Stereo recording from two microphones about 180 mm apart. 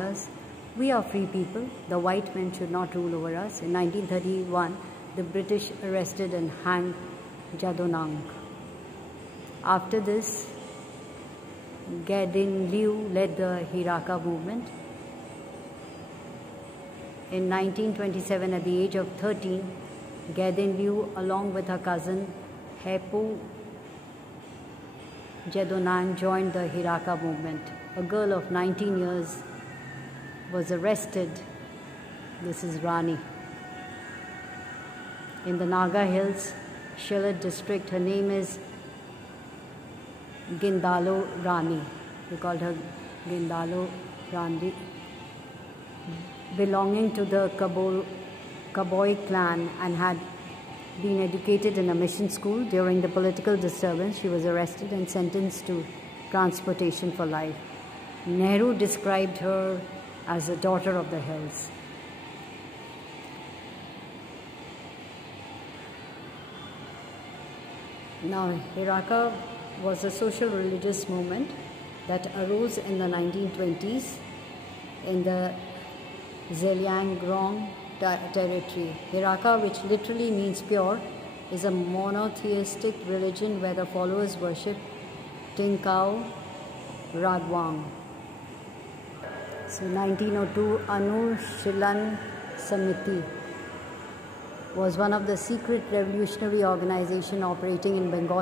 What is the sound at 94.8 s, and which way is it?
A woman's voice, 20° left (ahead or behind).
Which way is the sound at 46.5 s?
10° left (ahead or behind).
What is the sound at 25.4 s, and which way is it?
A man's voice, 5° left (ahead or behind).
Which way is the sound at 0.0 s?
10° left (ahead or behind).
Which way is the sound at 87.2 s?
20° left (ahead or behind).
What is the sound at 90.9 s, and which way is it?
A woman's voice, 15° left (ahead or behind).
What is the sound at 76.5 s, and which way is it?
Speech, 25° left (ahead or behind).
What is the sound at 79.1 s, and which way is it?
A woman's voice, 25° left (ahead or behind).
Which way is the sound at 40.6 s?
5° left (ahead or behind).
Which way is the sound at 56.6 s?
15° left (ahead or behind).